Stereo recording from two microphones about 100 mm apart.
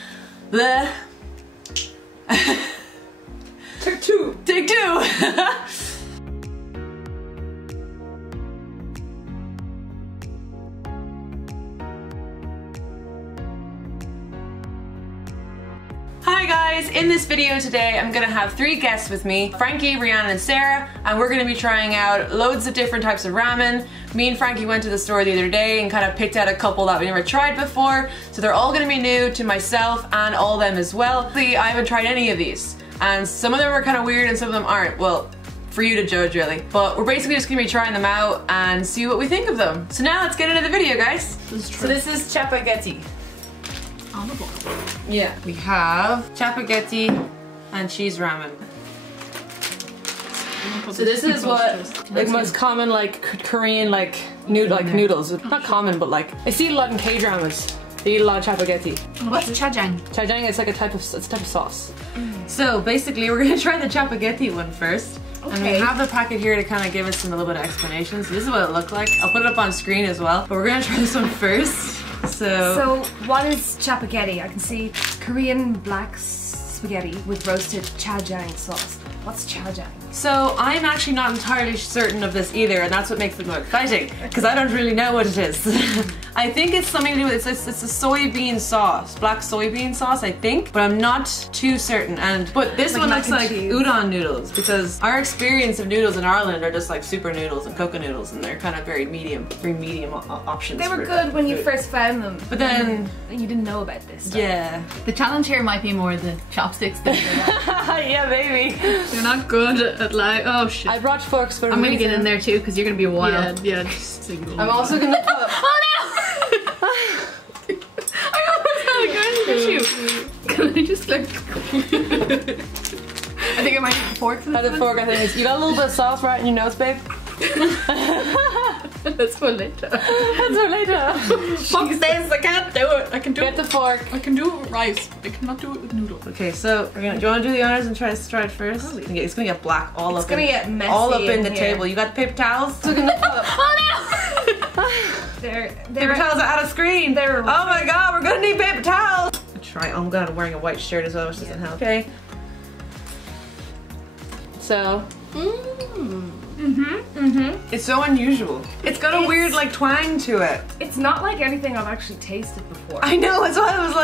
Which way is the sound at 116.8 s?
40° right (ahead or behind).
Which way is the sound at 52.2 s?
65° right (ahead or behind).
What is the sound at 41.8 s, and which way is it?
A woman's voice, 25° right (ahead or behind).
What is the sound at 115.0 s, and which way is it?
Speech, 15° right (ahead or behind).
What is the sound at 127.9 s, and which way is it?
A woman's voice, 55° right (ahead or behind).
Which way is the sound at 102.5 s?
Centre (ahead or behind).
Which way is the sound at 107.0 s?
60° right (ahead or behind).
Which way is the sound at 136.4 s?
Centre (ahead or behind).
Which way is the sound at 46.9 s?
Centre (ahead or behind).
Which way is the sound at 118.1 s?
20° right (ahead or behind).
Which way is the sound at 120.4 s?
15° right (ahead or behind).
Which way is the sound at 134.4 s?
Centre (ahead or behind).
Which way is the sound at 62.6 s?
Centre (ahead or behind).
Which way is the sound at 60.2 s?
60° right (ahead or behind).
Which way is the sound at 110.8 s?
55° right (ahead or behind).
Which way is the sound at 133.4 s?
55° right (ahead or behind).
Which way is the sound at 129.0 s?
20° right (ahead or behind).